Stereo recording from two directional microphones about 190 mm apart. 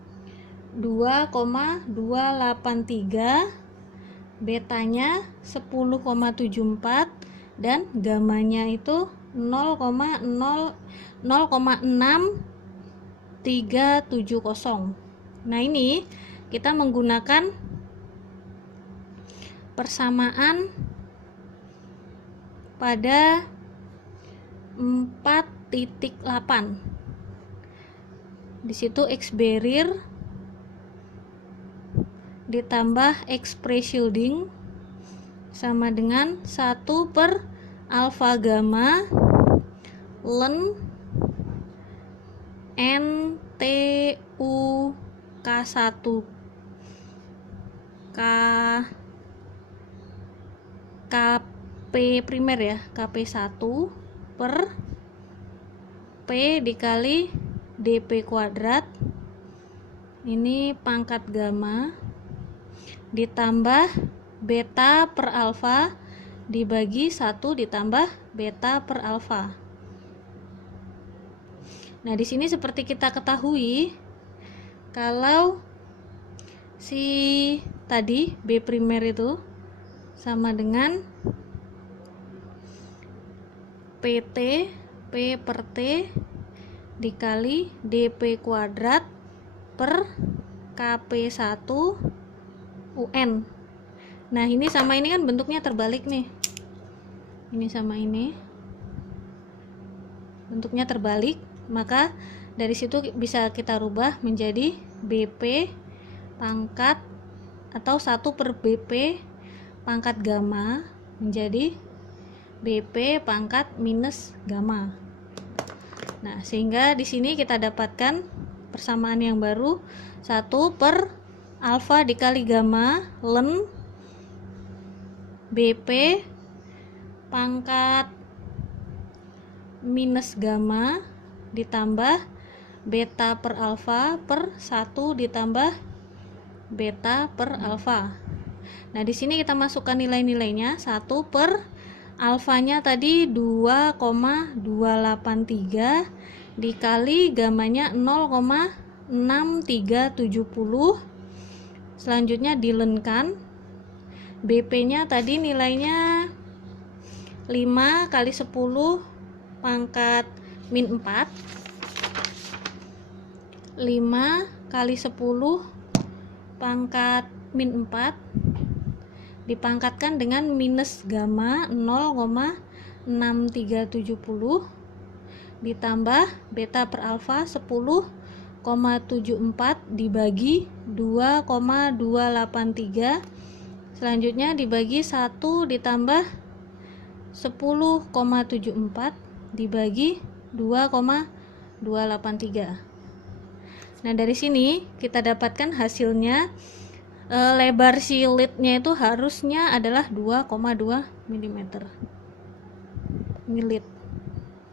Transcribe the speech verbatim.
dua koma dua delapan tiga, betanya sepuluh koma tujuh empat, dan gamanya itu nol koma enam tiga tujuh nol. Nah, ini kita menggunakan persamaan pada empat titik delapan. Di situ X barrier ditambah X pre-shielding sama dengan satu per alpha gamma ln N T U K satu K K P primer ya, K P satu per P dikali D P kuadrat, ini pangkat gamma, ditambah beta per alfa dibagi satu ditambah beta per alfa. Nah, di sini seperti kita ketahui, kalau si tadi B primer itu sama dengan P T P per T dikali D P kuadrat per K P satu U N. Nah, ini sama ini kan bentuknya terbalik nih. Ini sama ini bentuknya terbalik, maka dari situ bisa kita rubah menjadi B P pangkat atau satu per B P pangkat gamma menjadi B P pangkat minus gamma. Nah, sehingga di sini kita dapatkan persamaan yang baru satu per alfa dikali gamma ln B P pangkat minus gamma ditambah beta per alfa per satu ditambah beta per alfa. Nah, di sini kita masukkan nilai-nilainya. Satu per alfanya tadi dua koma dua delapan tiga dikali gamanya nol koma enam tiga tujuh nol. Selanjutnya dilenkan. B P-nya tadi nilainya lima kali sepuluh pangkat min empat. lima kali sepuluh pangkat min empat dipangkatkan dengan minus gamma nol koma enam tiga tujuh nol ditambah beta per alfa sepuluh koma tujuh empat dibagi dua koma dua delapan tiga, selanjutnya dibagi satu ditambah sepuluh koma tujuh empat dibagi dua koma dua delapan tiga. Nah, dari sini kita dapatkan hasilnya e, lebar si leadnya itu harusnya adalah dua koma dua milimeter. Ini lead.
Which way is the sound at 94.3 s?
50° left (ahead or behind).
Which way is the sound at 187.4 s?
45° left (ahead or behind).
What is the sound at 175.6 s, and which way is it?
A woman's voice, 45° left (ahead or behind).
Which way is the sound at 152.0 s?
50° left (ahead or behind).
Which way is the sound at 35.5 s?
45° left (ahead or behind).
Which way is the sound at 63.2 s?
45° left (ahead or behind).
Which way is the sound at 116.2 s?
50° left (ahead or behind).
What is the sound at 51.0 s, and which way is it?
A woman's voice, 50° left (ahead or behind).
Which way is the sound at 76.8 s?
45° left (ahead or behind).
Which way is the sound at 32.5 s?
45° left (ahead or behind).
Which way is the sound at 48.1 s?
50° left (ahead or behind).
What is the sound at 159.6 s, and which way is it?
A woman's voice, 45° left (ahead or behind).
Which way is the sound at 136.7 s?
45° left (ahead or behind).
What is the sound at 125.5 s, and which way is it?
A woman's voice, 45° left (ahead or behind).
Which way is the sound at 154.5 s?
45° left (ahead or behind).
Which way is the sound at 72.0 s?
45° left (ahead or behind).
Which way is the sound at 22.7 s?
45° left (ahead or behind).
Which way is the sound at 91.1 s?
50° left (ahead or behind).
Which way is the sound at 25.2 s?
45° left (ahead or behind).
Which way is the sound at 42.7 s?
50° left (ahead or behind).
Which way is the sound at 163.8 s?
45° left (ahead or behind).